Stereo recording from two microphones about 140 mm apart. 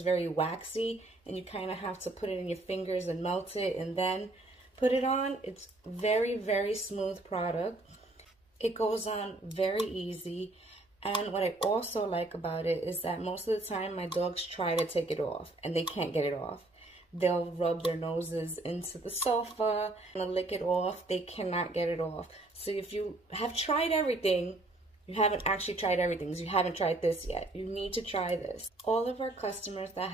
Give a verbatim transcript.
very waxy, and you kind of have to put it in your fingers and melt it and then put it on. It's very, very smooth product. It goes on very easy. And what I also like about it is that most of the time my dogs try to take it off and they can't get it off. They'll rub their noses into the sofa and lick it off. They cannot get it off. So if you have tried everything, you haven't actually tried everything. You haven't tried this yet. You need to try this. All of our customers that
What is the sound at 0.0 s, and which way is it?
Speech, 45° left (ahead or behind).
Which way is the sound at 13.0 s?
45° left (ahead or behind).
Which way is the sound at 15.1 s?
45° left (ahead or behind).